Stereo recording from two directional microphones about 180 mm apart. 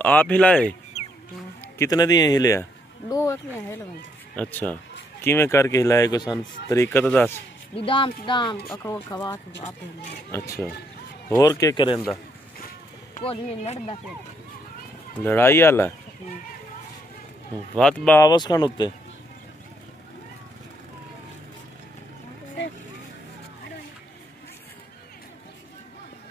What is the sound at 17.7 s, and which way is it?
Speech, 5° left (ahead or behind).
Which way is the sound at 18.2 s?
20° left (ahead or behind).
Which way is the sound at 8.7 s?
15° left (ahead or behind).